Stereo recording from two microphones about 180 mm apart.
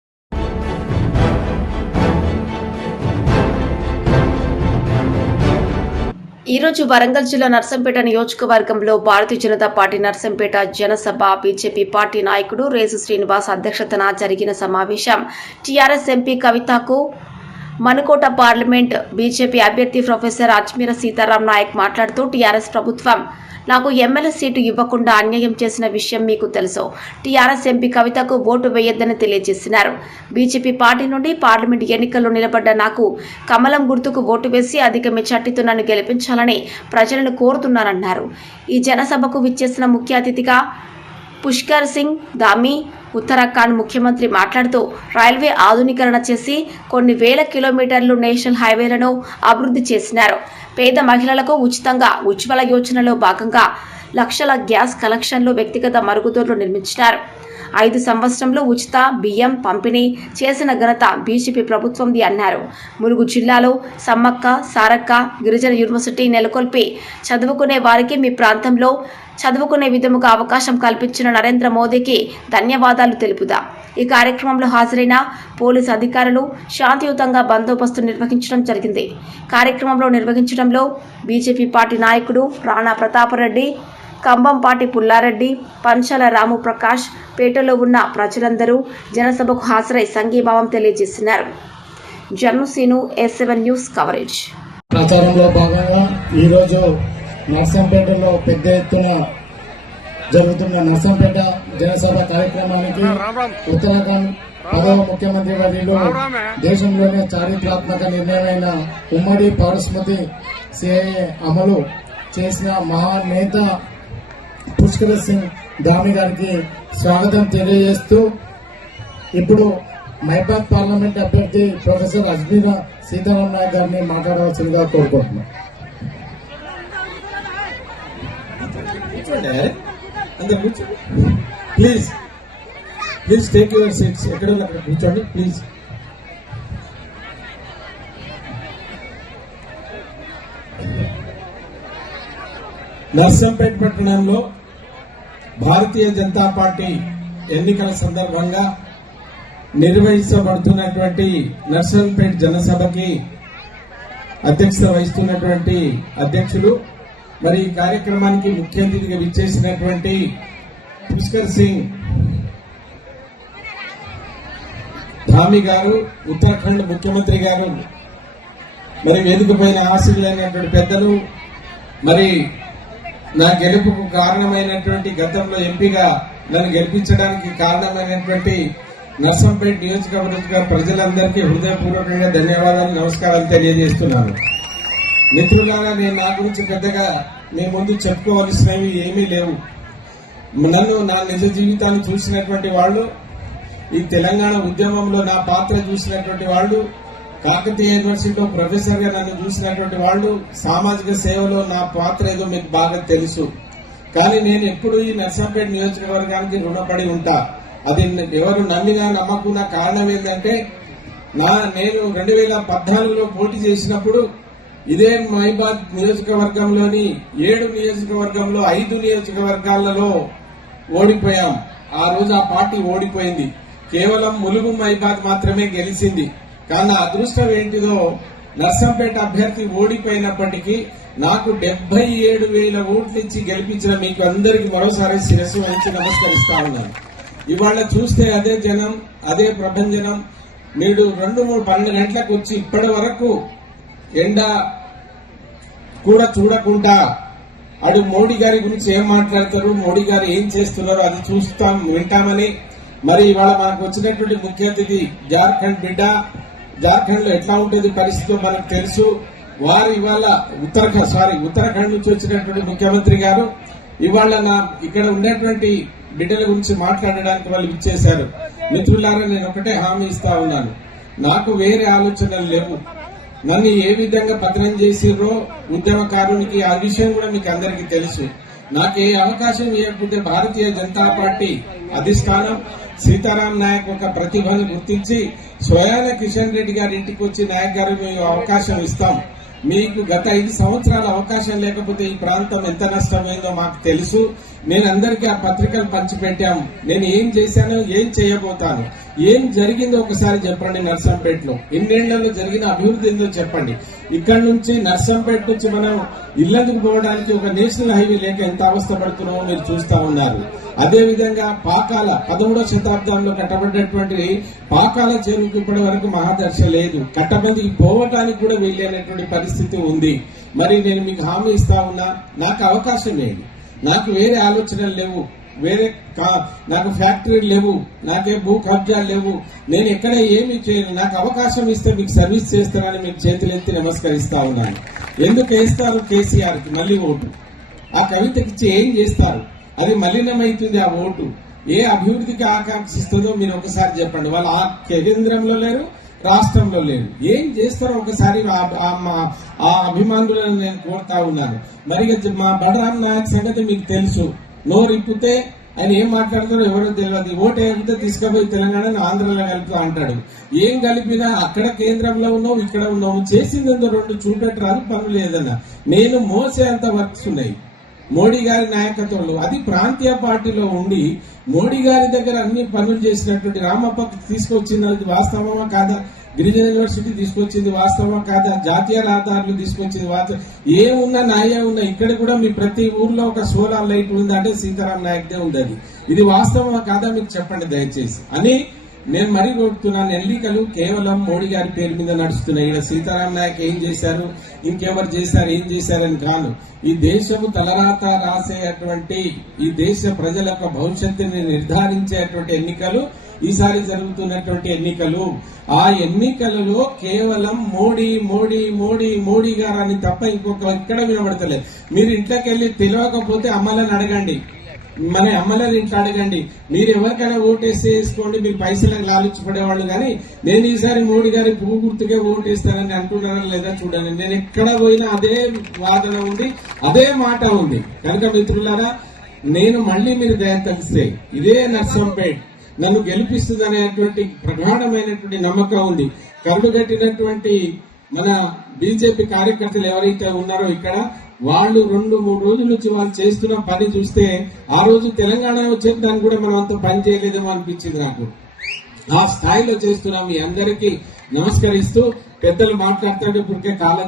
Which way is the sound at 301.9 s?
50° left (ahead or behind).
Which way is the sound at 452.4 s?
45° left (ahead or behind).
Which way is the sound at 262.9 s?
45° left (ahead or behind).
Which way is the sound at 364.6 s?
45° left (ahead or behind).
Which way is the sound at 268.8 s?
45° left (ahead or behind).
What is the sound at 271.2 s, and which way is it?
Speech, 45° left (ahead or behind).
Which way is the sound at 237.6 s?
45° left (ahead or behind).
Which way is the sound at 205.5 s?
45° left (ahead or behind).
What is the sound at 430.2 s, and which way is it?
A man's voice, 45° left (ahead or behind).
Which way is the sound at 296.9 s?
50° left (ahead or behind).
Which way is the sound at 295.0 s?
50° left (ahead or behind).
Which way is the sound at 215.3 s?
45° left (ahead or behind).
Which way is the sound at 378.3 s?
45° left (ahead or behind).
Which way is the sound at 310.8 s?
45° left (ahead or behind).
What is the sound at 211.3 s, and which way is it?
A man's voice, 40° left (ahead or behind).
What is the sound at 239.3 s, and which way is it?
A man's voice, 45° left (ahead or behind).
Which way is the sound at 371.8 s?
50° left (ahead or behind).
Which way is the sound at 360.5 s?
50° left (ahead or behind).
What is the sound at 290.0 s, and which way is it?
Speech, 45° left (ahead or behind).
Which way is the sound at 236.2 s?
30° right (ahead or behind).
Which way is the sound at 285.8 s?
40° left (ahead or behind).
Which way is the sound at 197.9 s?
45° left (ahead or behind).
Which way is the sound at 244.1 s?
45° left (ahead or behind).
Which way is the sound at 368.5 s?
45° left (ahead or behind).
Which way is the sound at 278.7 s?
50° left (ahead or behind).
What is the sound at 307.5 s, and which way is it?
Speech, 45° left (ahead or behind).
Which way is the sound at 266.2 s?
45° left (ahead or behind).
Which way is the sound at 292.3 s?
40° left (ahead or behind).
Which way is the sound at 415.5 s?
45° left (ahead or behind).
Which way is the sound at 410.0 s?
45° left (ahead or behind).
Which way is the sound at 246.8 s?
40° left (ahead or behind).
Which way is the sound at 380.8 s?
45° left (ahead or behind).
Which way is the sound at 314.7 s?
45° left (ahead or behind).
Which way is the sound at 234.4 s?
45° left (ahead or behind).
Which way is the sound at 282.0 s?
45° left (ahead or behind).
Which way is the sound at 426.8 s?
45° left (ahead or behind).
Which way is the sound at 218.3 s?
45° left (ahead or behind).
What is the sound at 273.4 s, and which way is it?
Speech, 45° left (ahead or behind).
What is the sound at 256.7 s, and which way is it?
A man's voice, 40° left (ahead or behind).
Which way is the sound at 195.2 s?
45° left (ahead or behind).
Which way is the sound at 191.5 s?
45° left (ahead or behind).